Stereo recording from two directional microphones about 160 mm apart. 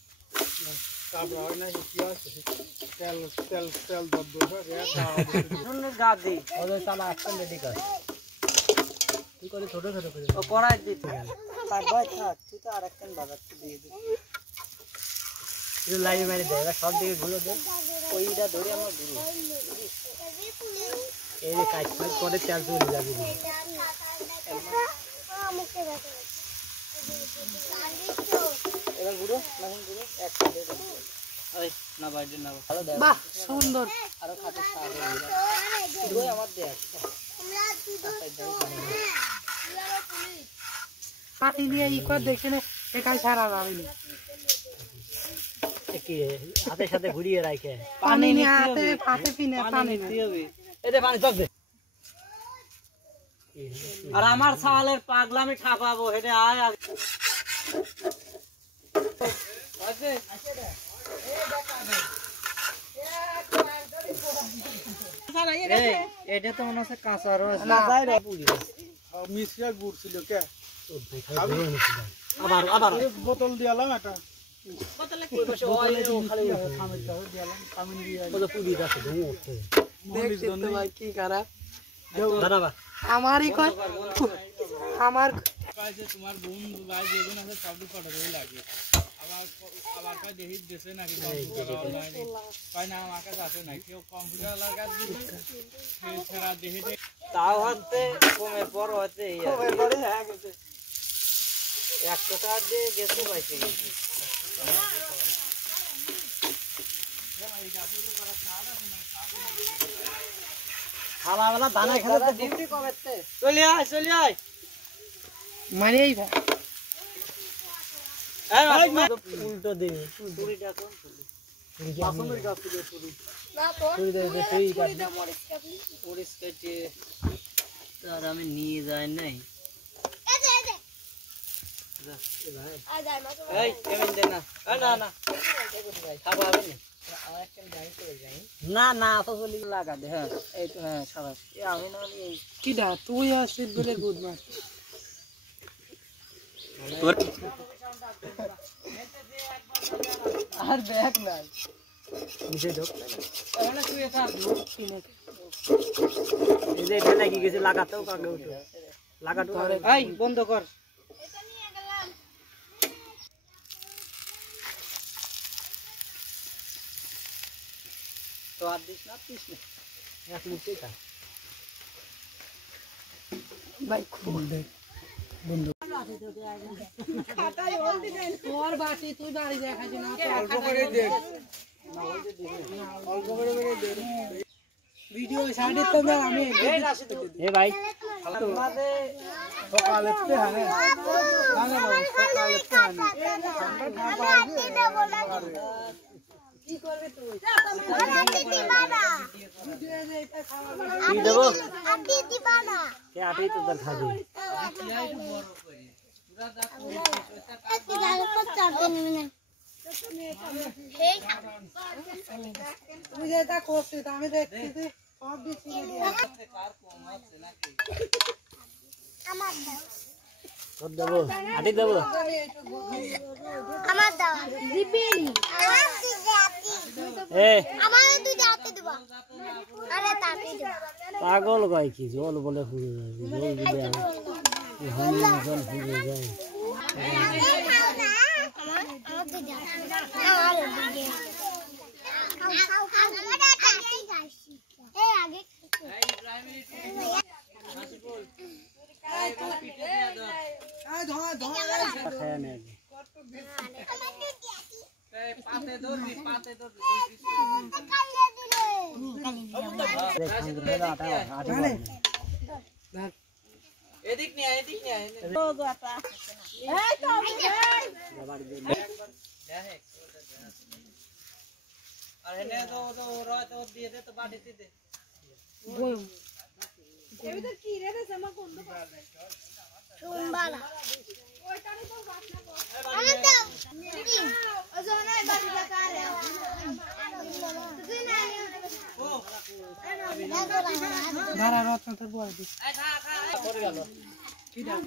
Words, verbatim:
তারপর হয় না কি আছে তেল তেল তেল দব দব রে শুন গা দি ওই সালা অ্যাকশন রেডি কর তুই করে ছোট ছোট করে ও কড়াই দিতে তার ভাই থাক তুই তো আর একটা বাজাতে দিয়ে দে তুই লাইভ মেরে দে এবার সব দিকে গুলো দে ওইটা ধরে আমরা গুলো এই যে কাজ করে তেল চলে যাবে মুখে রাখো এবার গুলো লাইন গুলো এক সাথে দে ওই না বাইরে না ভালো দেখ বাহ সুন্দর আর খাতে সাথে দিই ওই আমার দেখ আমরা দুটো পাতি দিয়ে ই কর দেখেনে একাই সারা যাবে কি হাতের সাথে ঘুরিয়ে রাখে পানি নিয়ে হাতে পাতে পিনে পানি দিতে হবে এই দে পানি জগ দে আর আমার সালের পাগলামি ঠাপাবো হেডে আয় আছে আছে দে এই দেখা দে সারা এই দেখে এটা তো মনে হচ্ছে কাঁচা রস না যায় রে পুরি মিশ্রা গুড় ছিল কে আবার আবার বোতল দিলাম এটা বোতলে কি বসে ওই খালি খামিটা দিলাম কামিন দিয়ে ওটা পুরি আছে ধুমো উঠছে দেখতে ভাই কি খারাপ দাঁড়াবা আমারই কই আমার কাছে তোমার বন্ধু ভাই যেদিন আছে সবই ফটো করে লাগে আবার আবার কই দেখি দেশে নাকি কই না আমার কাছে আছে না কেউ কম্পিউটার লাগা দিছে সেই ছাড়া দেখে তাও হতে কমে পর হতে কমে পরে হয়ে গেছে একশো টাকা দিয়ে গেছে পাইছে গেছে খালা वाला দানা খেতে ডিউটি কমেতে চলি আয় চলি আয় মানেই ভাই এই উল্টো দে পুরিটা কোন চলি পুরি পাসনের কাছ থেকে পুরি না তো পুরি দে দে তুই কাট মরিচ কাটি মরিচ কেটে আর আমি নিয়ে যাই নাই এই দে এই দে যা এই ভাই আ যাই মাছ এই কেমন দে না না না খাবো হবে না না না তো চলি লাগা দে হ্যাঁ এই তো হ্যাঁ সাবাস এই আমি না এই কিডা তুই আসিস বলে গুড মার তোর আর ব্যাগ নাই নিচে ঢোক ওখানে শুয়ে থাক লোক কিনে এই যে এটা লাগি গেছে লাগাতেও কাকে উঠো লাগাটো এই বন্ধ কর এটা নিয়ে গেলাম তো আর দিস না দিস না এক মিনিটই থাক ভাই খুল দে বন্ধ খাতায় হল দি দেন তোর বাটি তুই বাড়ি যা খাইছ না অল্প করে দে না ওই যে দিন অল্প করে করে দে ভিডিও সাইডে তো না আমি এ ভাই আমাদের সকালেতে হ্যাঁ হ্যাঁ সকালেতে হ্যাঁ ঠান্ডা পাইবে কি করবে তুই কি দেব আটি দিবা না কে আটি তো দর খাবি এই তো বড় করে পুরা দা এই গাল কো চাপে নিনে এই তুই যেটা করছিস আমি দেখতেছি সব দিছি কার কম আছে নাকি আমার দাও কত দেব আটি দেব আমার দাও দিবেনি আমার দিবে আটি এ আমার দুইটা আটি দেব আরে তাটি দেব পাগল কই কি জল বলে ফুলে জল দিলে এই হানি জল ফুলে যায় আমার আমার দিবে আমার দিবে খাও খাও খাও আটি খাইছি এ আগে এই প্রাইমারি হাসি বল এই তো পিটে দাও এই ধর ধর খায় না এই পাতে দৌড়ি পাতে দৌড়ি কালে দিলে কালে দিলে আটা আটা ধর এদিক নিয়ে এদিক নিয়ে তো আটা এই তো একবার দেখ আর এনে তো তো রয় তো দিয়ে দে তো বাটিতে দে বল এবিতে কি রে রে জামা কোন তো সুম্বালা ওইটারে তো বাত না কর আমি দাও দিদি ওজনে বাটিটা কারে তুই না ও ধারা রত্ন তোর বল দি এই খা খা পড়ে গেল কি দাও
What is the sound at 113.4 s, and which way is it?
Speech, 5° right (ahead or behind).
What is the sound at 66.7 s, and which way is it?
Speech, 40° left (ahead or behind).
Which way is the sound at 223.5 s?
5° left (ahead or behind).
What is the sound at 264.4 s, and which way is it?
A woman's voice, 55° left (ahead or behind).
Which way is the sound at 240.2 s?
35° left (ahead or behind).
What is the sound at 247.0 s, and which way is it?
A child's voice, 70° left (ahead or behind).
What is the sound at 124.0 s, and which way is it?
Speech, 30° left (ahead or behind).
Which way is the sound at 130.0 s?
50° left (ahead or behind).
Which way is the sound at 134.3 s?
40° left (ahead or behind).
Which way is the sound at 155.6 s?
5° left (ahead or behind).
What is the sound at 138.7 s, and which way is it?
Speech, 25° left (ahead or behind).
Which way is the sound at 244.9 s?
65° left (ahead or behind).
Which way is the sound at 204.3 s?
25° left (ahead or behind).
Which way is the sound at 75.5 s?
35° left (ahead or behind).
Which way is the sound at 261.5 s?
90° left.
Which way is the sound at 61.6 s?
Centre (ahead or behind).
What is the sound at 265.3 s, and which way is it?
A child's voice, 25° left (ahead or behind).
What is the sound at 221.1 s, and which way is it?
Speech, 30° right (ahead or behind).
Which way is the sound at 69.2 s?
45° left (ahead or behind).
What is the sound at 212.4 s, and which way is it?
Speech, 55° left (ahead or behind).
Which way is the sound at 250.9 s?
30° left (ahead or behind).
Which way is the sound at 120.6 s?
60° left (ahead or behind).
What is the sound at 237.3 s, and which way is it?
Children playing, 60° left (ahead or behind).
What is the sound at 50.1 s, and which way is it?
Speech, 50° left (ahead or behind).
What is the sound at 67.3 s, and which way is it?
Speech, 55° left (ahead or behind).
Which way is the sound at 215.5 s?
45° left (ahead or behind).